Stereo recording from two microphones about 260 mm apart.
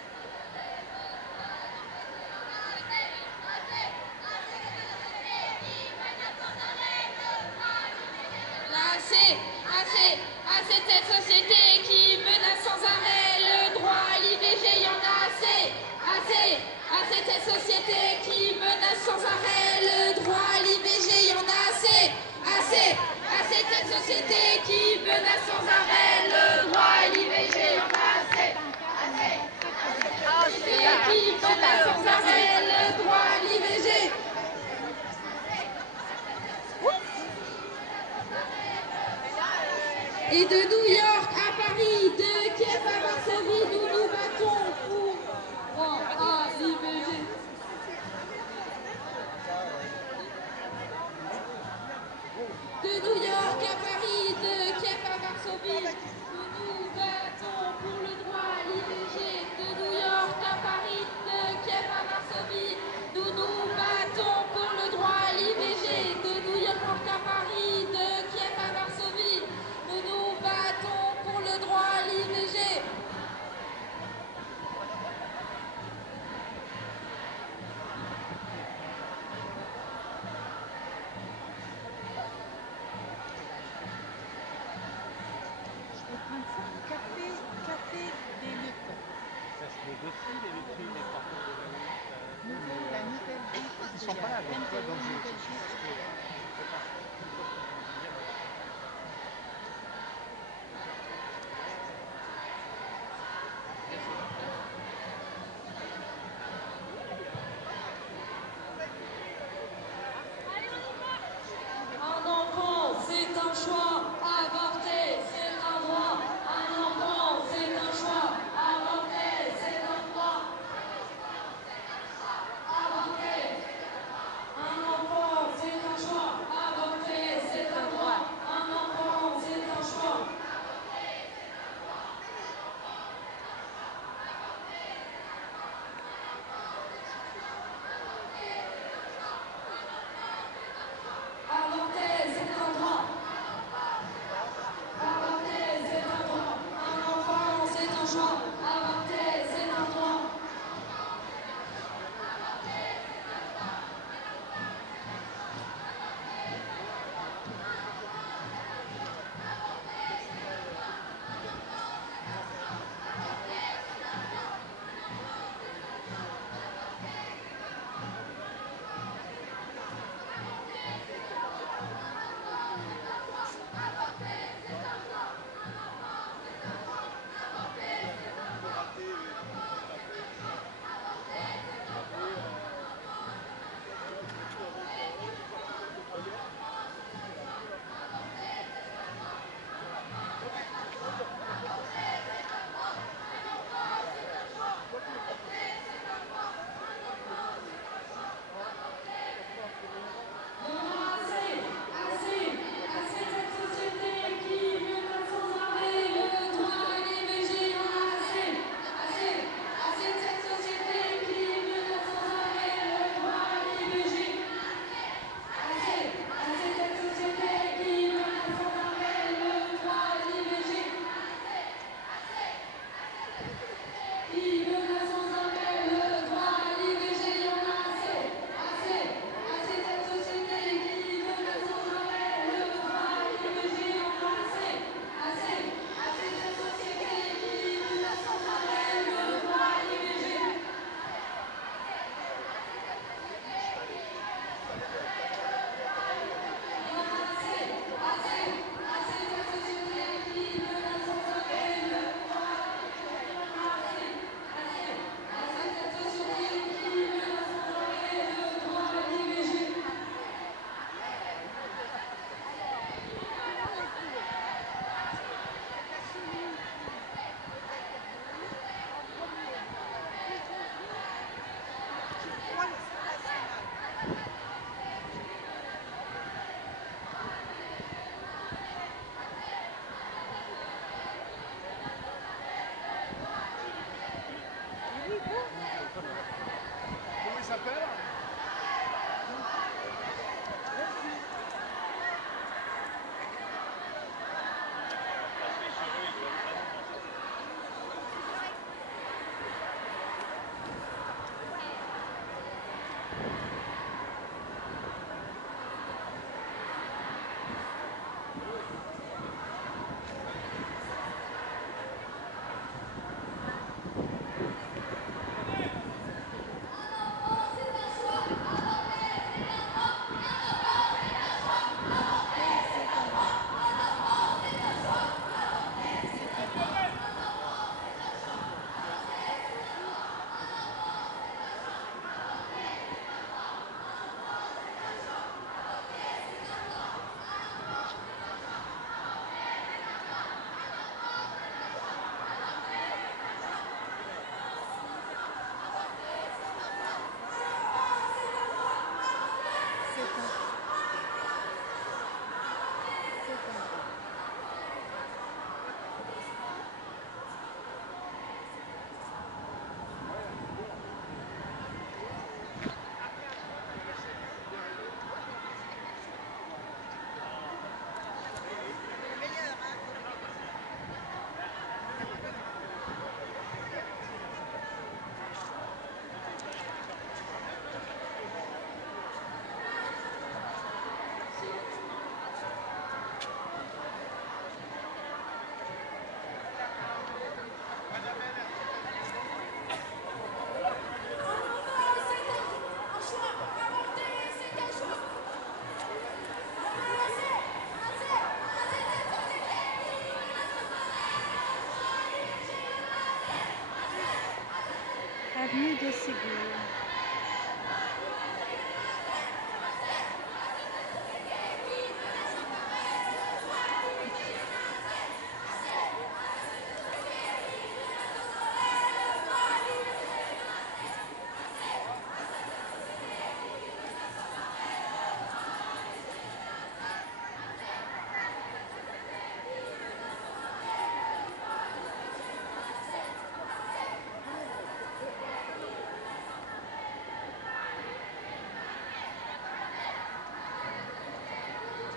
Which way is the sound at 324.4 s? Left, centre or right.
Centre.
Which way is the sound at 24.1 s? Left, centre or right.
Centre.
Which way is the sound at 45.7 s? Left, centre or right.
Left.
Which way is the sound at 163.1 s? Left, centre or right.
Centre.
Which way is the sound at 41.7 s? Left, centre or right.
Centre.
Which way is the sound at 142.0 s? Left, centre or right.
Centre.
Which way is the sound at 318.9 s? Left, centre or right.
Centre.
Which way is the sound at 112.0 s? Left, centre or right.
Left.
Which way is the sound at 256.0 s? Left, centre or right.
Centre.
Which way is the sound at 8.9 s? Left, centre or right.
Centre.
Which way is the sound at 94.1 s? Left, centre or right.
Centre.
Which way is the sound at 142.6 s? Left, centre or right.
Left.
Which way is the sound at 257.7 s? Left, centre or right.
Centre.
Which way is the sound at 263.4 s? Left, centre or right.
Centre.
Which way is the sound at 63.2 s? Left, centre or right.
Left.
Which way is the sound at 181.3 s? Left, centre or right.
Centre.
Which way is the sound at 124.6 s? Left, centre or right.
Centre.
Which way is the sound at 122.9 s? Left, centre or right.
Left.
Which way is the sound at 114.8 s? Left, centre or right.
Centre.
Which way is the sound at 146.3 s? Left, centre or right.
Left.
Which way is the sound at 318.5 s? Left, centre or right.
Left.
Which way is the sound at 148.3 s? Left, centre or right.
Left.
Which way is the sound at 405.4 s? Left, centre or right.
Centre.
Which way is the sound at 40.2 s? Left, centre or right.
Centre.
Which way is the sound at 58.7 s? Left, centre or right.
Centre.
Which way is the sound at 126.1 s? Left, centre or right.
Left.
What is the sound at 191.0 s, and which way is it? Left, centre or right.
Chatter, left.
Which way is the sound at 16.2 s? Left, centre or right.
Centre.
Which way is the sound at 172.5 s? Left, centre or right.
Centre.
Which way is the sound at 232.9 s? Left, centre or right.
Centre.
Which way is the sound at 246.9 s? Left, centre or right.
Centre.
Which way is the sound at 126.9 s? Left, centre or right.
Centre.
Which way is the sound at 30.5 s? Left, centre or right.
Centre.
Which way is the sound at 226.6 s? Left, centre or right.
Centre.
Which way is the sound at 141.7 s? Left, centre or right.
Left.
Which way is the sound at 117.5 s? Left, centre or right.
Centre.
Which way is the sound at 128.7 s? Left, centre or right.
Left.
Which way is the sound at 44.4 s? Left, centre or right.
Left.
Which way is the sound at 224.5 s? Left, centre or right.
Centre.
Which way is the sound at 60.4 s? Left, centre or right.
Centre.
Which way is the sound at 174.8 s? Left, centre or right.
Centre.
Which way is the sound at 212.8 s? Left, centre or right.
Centre.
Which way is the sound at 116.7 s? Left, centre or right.
Centre.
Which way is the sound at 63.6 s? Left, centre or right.
Centre.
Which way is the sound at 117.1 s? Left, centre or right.
Left.